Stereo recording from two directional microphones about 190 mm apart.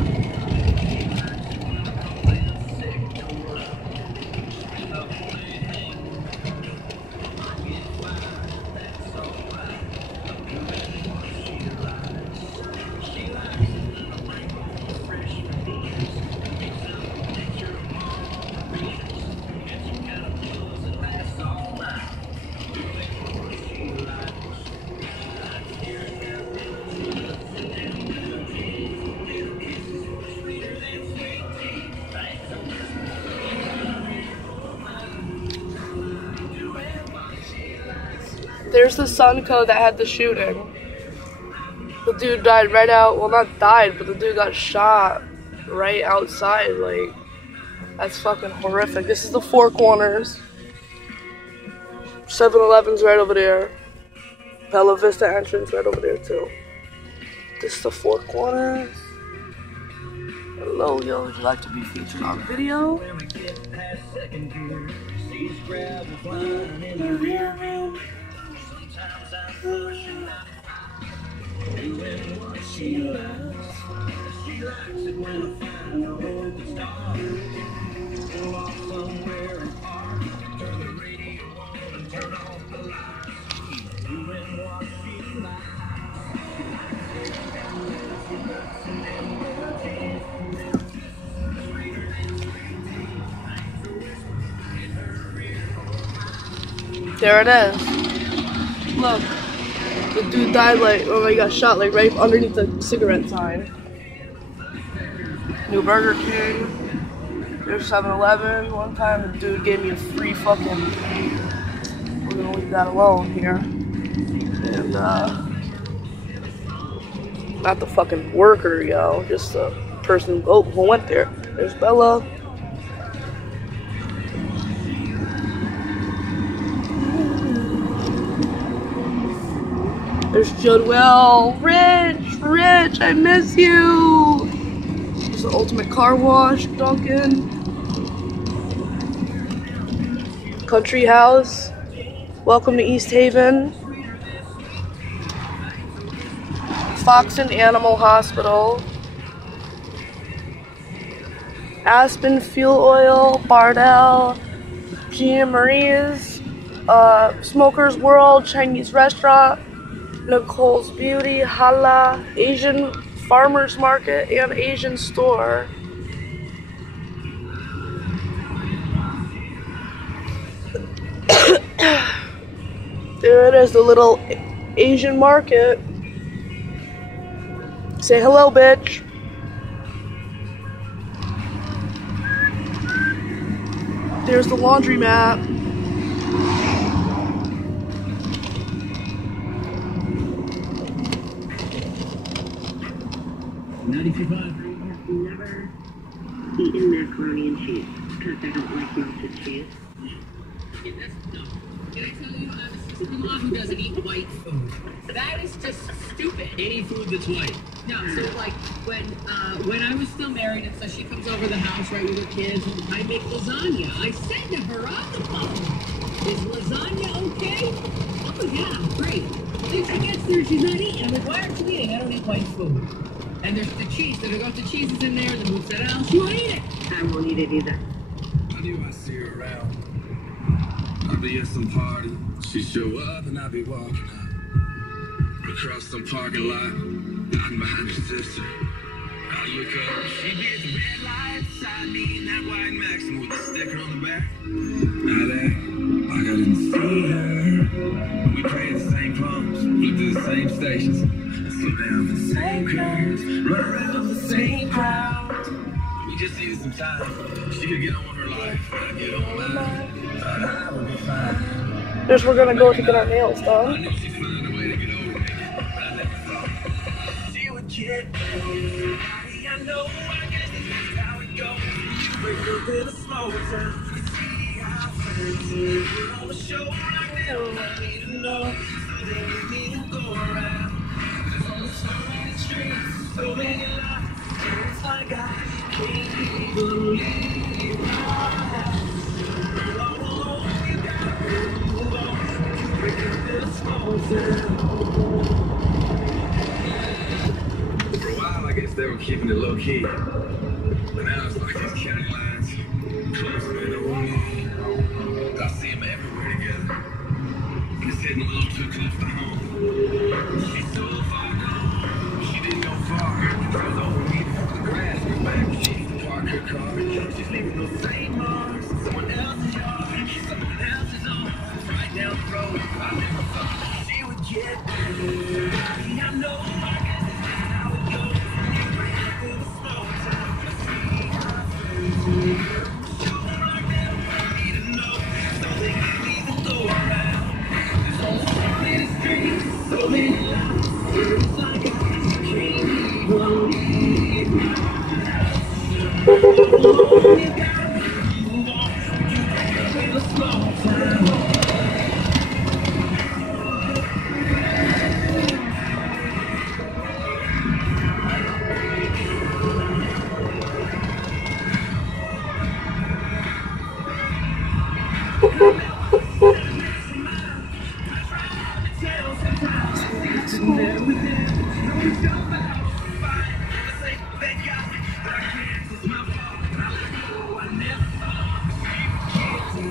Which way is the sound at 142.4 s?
5° left (ahead or behind).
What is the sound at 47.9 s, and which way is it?
Speech, centre (ahead or behind).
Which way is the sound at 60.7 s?
5° left (ahead or behind).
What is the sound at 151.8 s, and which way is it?
Speech, 10° right (ahead or behind).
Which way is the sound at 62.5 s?
10° left (ahead or behind).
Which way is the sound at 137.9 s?
35° right (ahead or behind).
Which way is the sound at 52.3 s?
Centre (ahead or behind).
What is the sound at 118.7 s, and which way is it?
Speech, 10° right (ahead or behind).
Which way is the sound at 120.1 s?
5° right (ahead or behind).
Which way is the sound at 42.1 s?
Centre (ahead or behind).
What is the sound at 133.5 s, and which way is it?
Speech, centre (ahead or behind).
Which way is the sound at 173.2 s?
Centre (ahead or behind).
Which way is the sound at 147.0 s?
5° right (ahead or behind).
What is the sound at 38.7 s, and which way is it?
Speech, 15° left (ahead or behind).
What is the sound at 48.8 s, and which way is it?
Speech, 5° right (ahead or behind).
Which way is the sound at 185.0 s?
5° left (ahead or behind).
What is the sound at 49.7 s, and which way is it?
Speech, 20° right (ahead or behind).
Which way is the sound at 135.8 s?
5° left (ahead or behind).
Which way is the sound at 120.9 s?
10° left (ahead or behind).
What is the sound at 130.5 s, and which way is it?
Male singing, 5° left (ahead or behind).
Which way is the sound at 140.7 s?
5° left (ahead or behind).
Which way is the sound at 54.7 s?
10° right (ahead or behind).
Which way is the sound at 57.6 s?
Centre (ahead or behind).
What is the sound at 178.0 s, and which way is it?
Speech, 20° right (ahead or behind).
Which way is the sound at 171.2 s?
15° left (ahead or behind).